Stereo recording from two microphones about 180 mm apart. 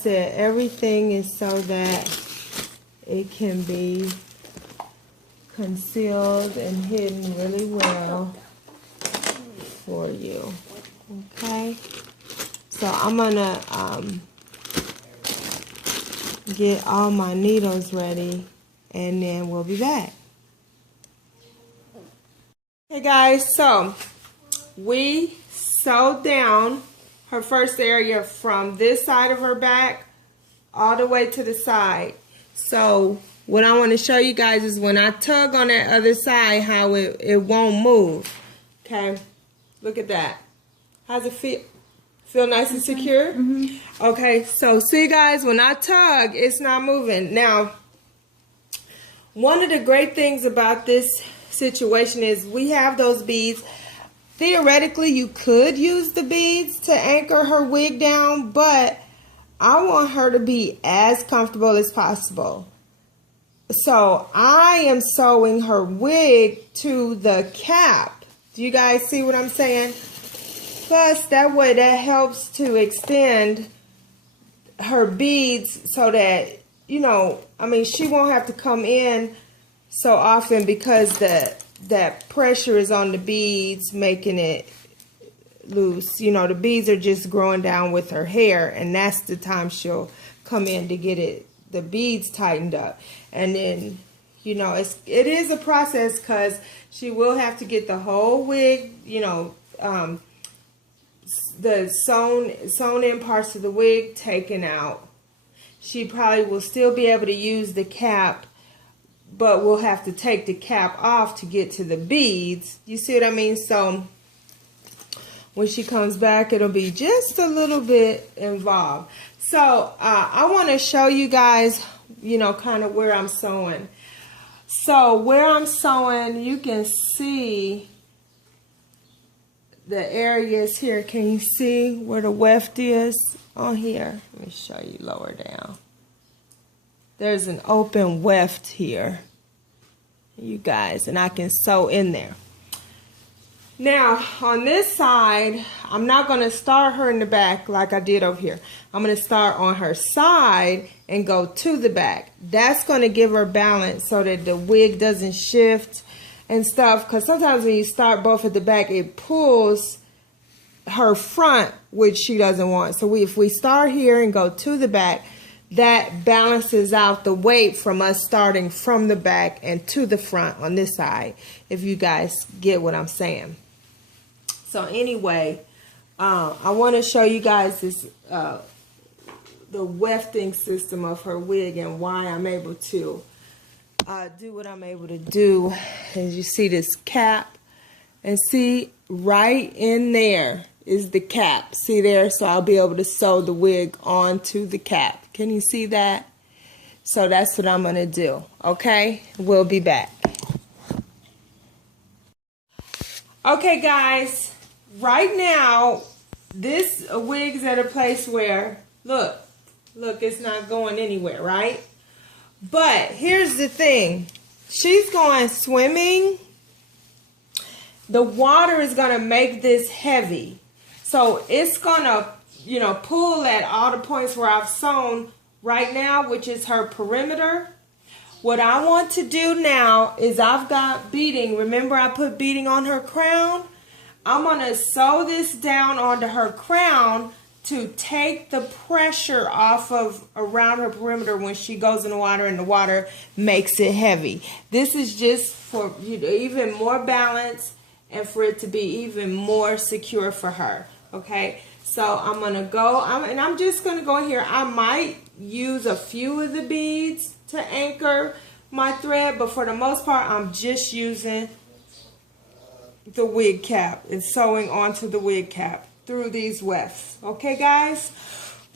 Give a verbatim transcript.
said, everything is so that it can be concealed and hidden really well for you. Okay, so I'm gonna um, get all my needles ready, and then we'll be back. Hey guys, so we sewed down her first area from this side of her back all the way to the side. So what I want to show you guys is when I tug on that other side, how it, it won't move. Okay, look at that. How's it feel? Feel nice and secure? Mm-hmm. Okay, so see guys, when I tug, it's not moving. Now, one of the great things about this situation is we have those beads. Theoretically, you could use the beads to anchor her wig down, but I want her to be as comfortable as possible. So I am sewing her wig to the cap. Do you guys see what I'm saying? Plus, that way that helps to extend her beads so that, you know, I mean, she won't have to come in so often because the that pressure is on the beads making it loose. You know, the beads are just growing down with her hair, and that's the time she'll come in to get it, the beads tightened up. And then, you know, it's, it is a process because she will have to get the whole wig, you know, um, the sewn, sewn in parts of the wig taken out. She probably will still be able to use the cap, but we'll have to take the cap off to get to the beads. You see what I mean? So when she comes back, it'll be just a little bit involved. So uh, I want to show you guys, you know, kind of where I'm sewing. So where I'm sewing, you can see the areas here. Can you see where the weft is on here? Let me show you lower down. There's an open weft here, you guys, and I can sew in there. Now, on this side, I'm not going to start her in the back like I did over here. I'm going to start on her side and go to the back. That's going to give her balance so that the wig doesn't shift and stuff. Because sometimes when you start both at the back, it pulls her front, which she doesn't want. So we, if we start here and go to the back, that balances out the weight from us starting from the back and to the front on this side, if you guys get what I'm saying. So anyway, uh, I want to show you guys this uh, the wefting system of her wig and why I'm able to uh, do what I'm able to do. As you see this cap, and see right in there is the cap. See there? So I'll be able to sew the wig onto the cap. Can you see that? So that's what I'm going to do. Okay? We'll be back. Okay, guys. Right now, this wig's at a place where, look, look, it's not going anywhere, right? But here's the thing. She's going swimming. The water is going to make this heavy. So it's going to, you know, pull at all the points where I've sewn right now, which is her perimeter. What I want to do now is I've got beading. Remember I put beading on her crown? I'm going to sew this down onto her crown to take the pressure off of around her perimeter when she goes in the water and the water makes it heavy. This is just for you know, even more balance and for it to be even more secure for her. Okay, so I'm going to go, I'm, and I'm just going to go here. I might use a few of the beads to anchor my thread, but for the most part, I'm just using the wig cap and sewing onto the wig cap through these wefts. Okay, guys?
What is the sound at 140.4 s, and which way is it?
A woman's voice, 45° left (ahead or behind).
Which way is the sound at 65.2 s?
45° left (ahead or behind).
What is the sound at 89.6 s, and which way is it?
A woman's voice, 40° left (ahead or behind).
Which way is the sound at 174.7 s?
40° left (ahead or behind).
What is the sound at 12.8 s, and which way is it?
Speech, 25° left (ahead or behind).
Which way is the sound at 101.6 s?
45° left (ahead or behind).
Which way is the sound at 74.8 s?
50° left (ahead or behind).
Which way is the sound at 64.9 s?
25° left (ahead or behind).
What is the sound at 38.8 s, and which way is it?
Speech, 40° left (ahead or behind).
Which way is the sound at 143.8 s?
40° left (ahead or behind).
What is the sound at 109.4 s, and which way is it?
A woman's voice, 50° left (ahead or behind).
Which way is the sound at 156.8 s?
45° left (ahead or behind).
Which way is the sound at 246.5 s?
25° left (ahead or behind).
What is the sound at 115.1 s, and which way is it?
Speech, 45° left (ahead or behind).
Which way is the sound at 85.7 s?
45° left (ahead or behind).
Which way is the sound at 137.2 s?
40° left (ahead or behind).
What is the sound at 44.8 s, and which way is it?
A woman's voice, 55° left (ahead or behind).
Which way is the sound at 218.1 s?
40° left (ahead or behind).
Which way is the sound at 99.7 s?
50° left (ahead or behind).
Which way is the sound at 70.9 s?
50° left (ahead or behind).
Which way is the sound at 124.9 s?
35° left (ahead or behind).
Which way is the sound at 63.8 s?
45° left (ahead or behind).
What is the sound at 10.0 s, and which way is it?
Speech, 40° left (ahead or behind).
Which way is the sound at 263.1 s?
35° left (ahead or behind).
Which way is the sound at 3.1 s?
35° left (ahead or behind).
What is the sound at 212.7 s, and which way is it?
Speech, 35° left (ahead or behind).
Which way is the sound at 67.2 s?
45° left (ahead or behind).